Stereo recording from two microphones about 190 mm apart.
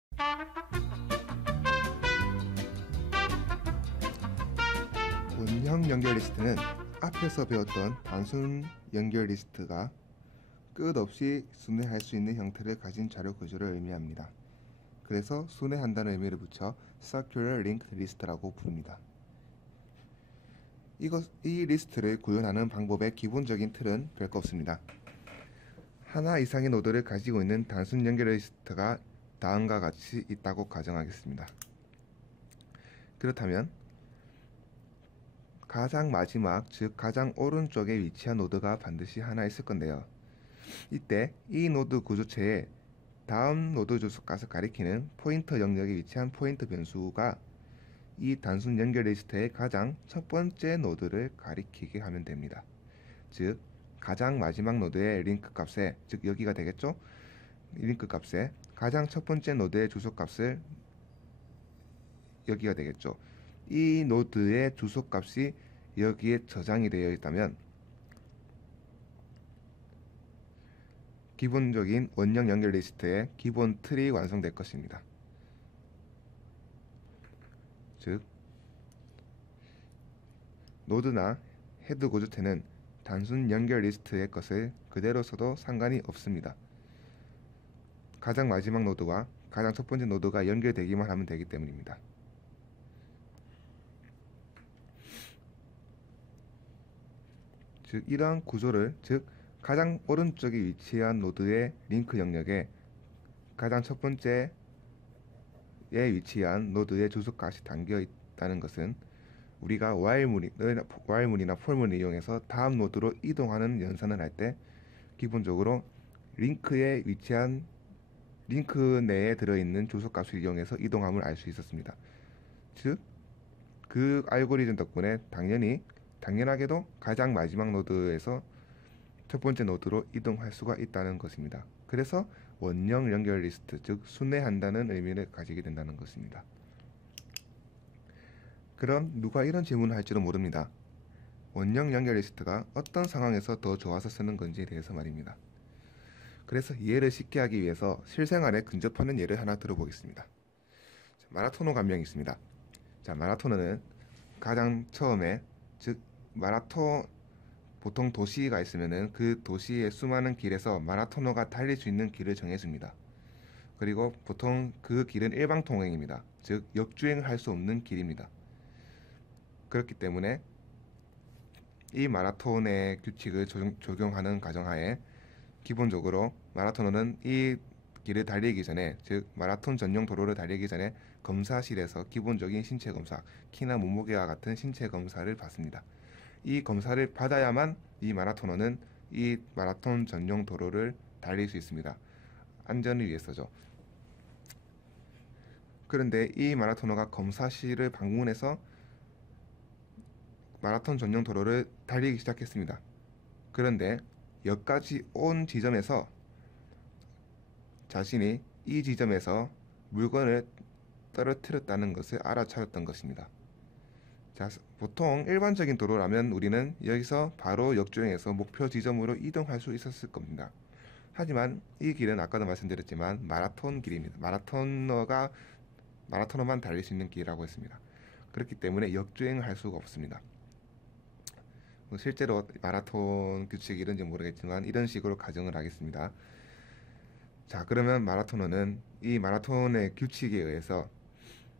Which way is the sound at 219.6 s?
60° left (ahead or behind).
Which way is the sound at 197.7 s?
55° left (ahead or behind).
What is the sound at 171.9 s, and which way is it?
Speech, 55° left (ahead or behind).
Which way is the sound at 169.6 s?
55° left (ahead or behind).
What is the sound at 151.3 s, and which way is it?
Speech, 55° left (ahead or behind).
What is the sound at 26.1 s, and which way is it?
Speech, 55° left (ahead or behind).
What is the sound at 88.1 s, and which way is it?
Speech, 55° left (ahead or behind).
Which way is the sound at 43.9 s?
50° left (ahead or behind).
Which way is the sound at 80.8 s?
55° left (ahead or behind).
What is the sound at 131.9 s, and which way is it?
Speech, 55° left (ahead or behind).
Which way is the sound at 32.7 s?
55° left (ahead or behind).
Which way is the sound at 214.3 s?
55° left (ahead or behind).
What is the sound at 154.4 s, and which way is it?
A man's voice, 55° left (ahead or behind).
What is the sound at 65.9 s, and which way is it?
Speech, 55° left (ahead or behind).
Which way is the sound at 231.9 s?
60° left (ahead or behind).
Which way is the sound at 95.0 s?
55° left (ahead or behind).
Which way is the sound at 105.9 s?
55° left (ahead or behind).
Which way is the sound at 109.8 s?
55° left (ahead or behind).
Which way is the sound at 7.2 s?
40° left (ahead or behind).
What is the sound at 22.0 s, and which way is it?
Speech, 40° left (ahead or behind).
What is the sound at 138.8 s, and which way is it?
Speech, 55° left (ahead or behind).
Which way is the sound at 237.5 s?
60° left (ahead or behind).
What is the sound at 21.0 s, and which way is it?
A man's voice, 40° left (ahead or behind).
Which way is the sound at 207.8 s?
55° left (ahead or behind).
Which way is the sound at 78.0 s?
55° left (ahead or behind).